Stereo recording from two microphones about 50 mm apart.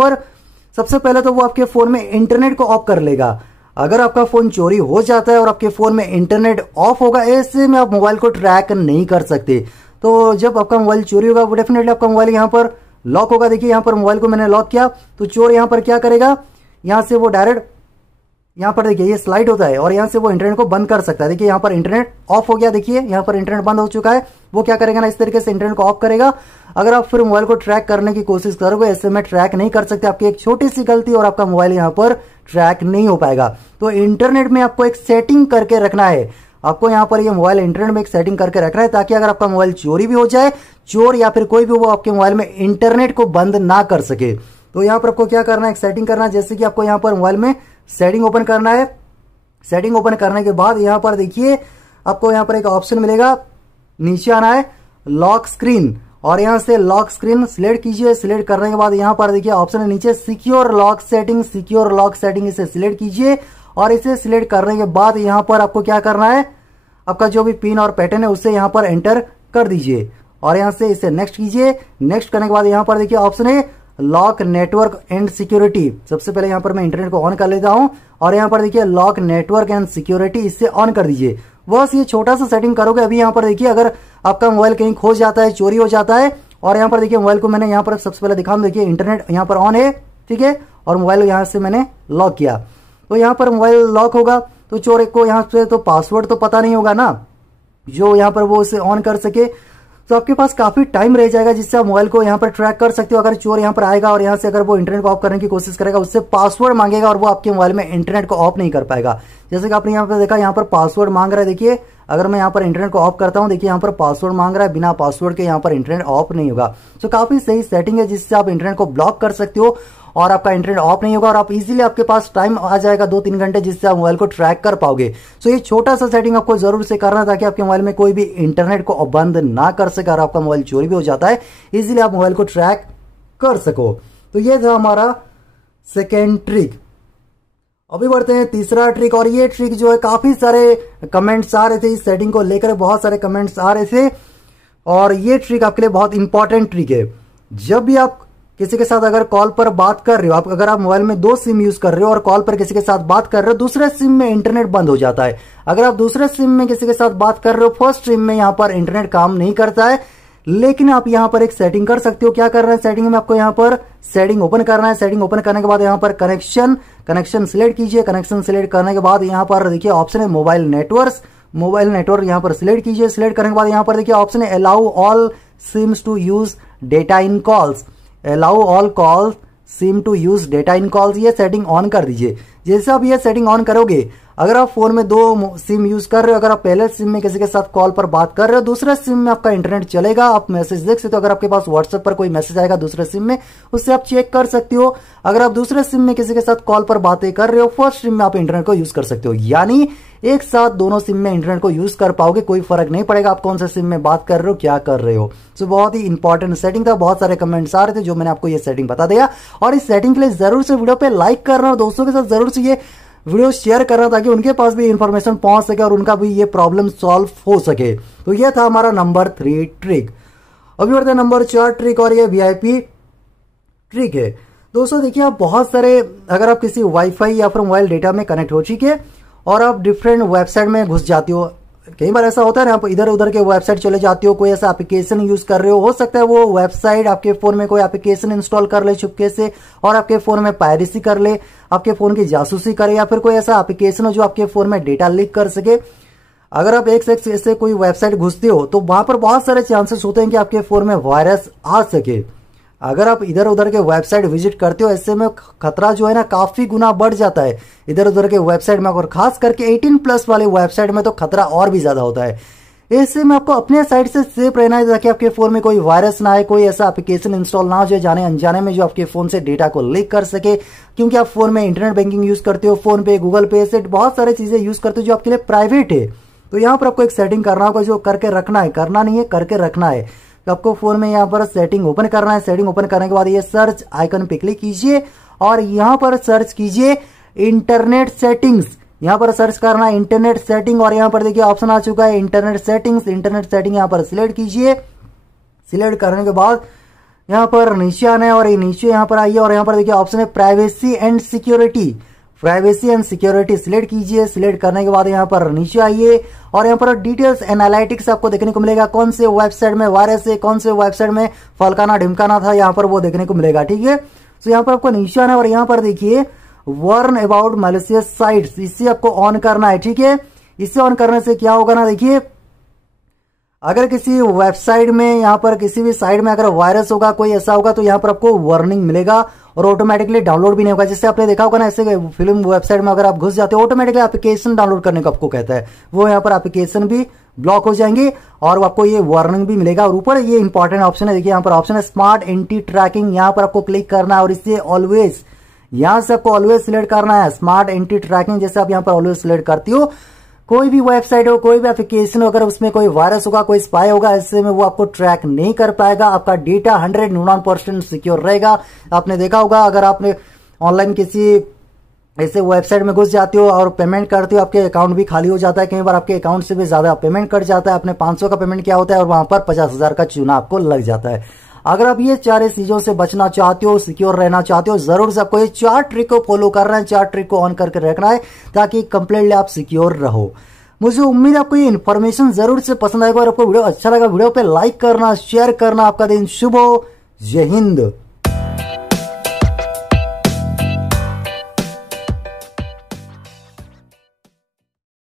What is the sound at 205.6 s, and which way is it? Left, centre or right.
Speech, centre.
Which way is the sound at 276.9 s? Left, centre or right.
Centre.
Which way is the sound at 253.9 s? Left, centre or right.
Centre.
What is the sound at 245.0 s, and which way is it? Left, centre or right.
Speech, right.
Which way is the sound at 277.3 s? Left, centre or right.
Right.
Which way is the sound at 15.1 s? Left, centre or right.
Right.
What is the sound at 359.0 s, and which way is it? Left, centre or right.
Speech, centre.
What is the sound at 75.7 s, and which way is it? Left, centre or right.
Speech, right.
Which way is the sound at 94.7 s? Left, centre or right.
Right.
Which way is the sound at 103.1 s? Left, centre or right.
Right.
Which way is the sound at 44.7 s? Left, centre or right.
Left.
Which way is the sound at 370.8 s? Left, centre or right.
Left.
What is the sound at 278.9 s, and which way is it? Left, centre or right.
Speech, right.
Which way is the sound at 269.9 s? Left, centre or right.
Centre.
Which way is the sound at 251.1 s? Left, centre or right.
Centre.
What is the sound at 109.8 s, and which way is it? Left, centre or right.
Speech, right.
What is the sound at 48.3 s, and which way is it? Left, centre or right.
Speech, left.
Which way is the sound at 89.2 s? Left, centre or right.
Right.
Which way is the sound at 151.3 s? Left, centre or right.
Centre.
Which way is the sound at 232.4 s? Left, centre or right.
Centre.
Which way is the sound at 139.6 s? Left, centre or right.
Left.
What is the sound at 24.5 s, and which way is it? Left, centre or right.
Speech, right.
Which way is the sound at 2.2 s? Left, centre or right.
Right.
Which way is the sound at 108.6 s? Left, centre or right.
Centre.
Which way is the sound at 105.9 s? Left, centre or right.
Right.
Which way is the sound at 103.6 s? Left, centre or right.
Right.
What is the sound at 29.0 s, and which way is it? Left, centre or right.
Speech, right.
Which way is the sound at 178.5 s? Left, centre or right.
Right.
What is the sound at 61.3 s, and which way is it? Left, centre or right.
Speech, right.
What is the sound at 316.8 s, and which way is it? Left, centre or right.
Speech, right.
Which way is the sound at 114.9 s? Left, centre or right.
Centre.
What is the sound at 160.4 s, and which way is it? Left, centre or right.
Speech, centre.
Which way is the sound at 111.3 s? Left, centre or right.
Right.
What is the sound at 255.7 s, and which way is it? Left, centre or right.
Speech, centre.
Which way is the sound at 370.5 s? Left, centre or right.
Left.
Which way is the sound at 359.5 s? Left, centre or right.
Centre.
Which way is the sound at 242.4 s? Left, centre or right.
Right.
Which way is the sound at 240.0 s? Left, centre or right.
Right.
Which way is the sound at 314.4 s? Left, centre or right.
Right.